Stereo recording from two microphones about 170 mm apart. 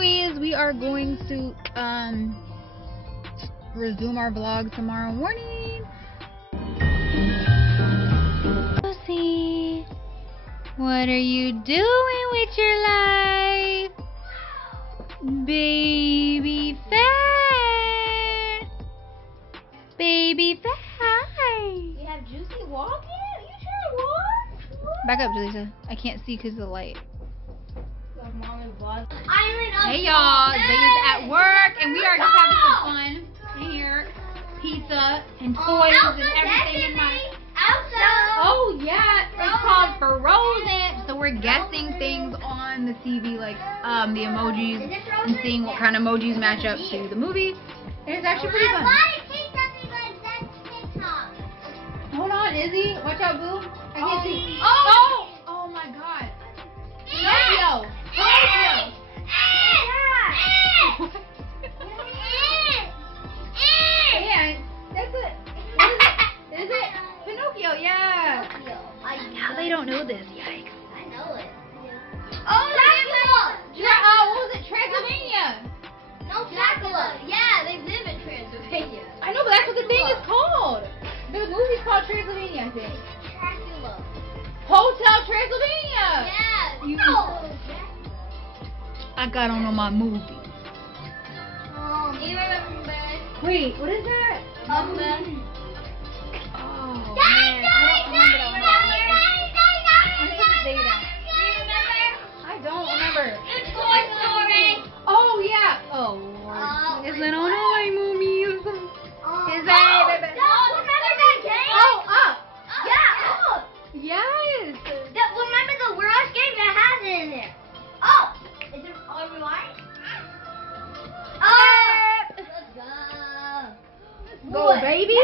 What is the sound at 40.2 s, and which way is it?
A child's voice, 30° right (ahead or behind).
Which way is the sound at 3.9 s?
20° right (ahead or behind).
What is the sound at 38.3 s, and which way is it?
Speech, 30° right (ahead or behind).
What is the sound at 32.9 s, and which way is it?
Music, 35° right (ahead or behind).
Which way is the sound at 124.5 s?
20° right (ahead or behind).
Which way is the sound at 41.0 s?
15° right (ahead or behind).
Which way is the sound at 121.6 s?
15° right (ahead or behind).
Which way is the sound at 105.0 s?
30° right (ahead or behind).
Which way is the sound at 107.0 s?
Centre (ahead or behind).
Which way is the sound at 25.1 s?
10° left (ahead or behind).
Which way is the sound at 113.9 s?
20° right (ahead or behind).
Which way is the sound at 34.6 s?
35° right (ahead or behind).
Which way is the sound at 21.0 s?
15° left (ahead or behind).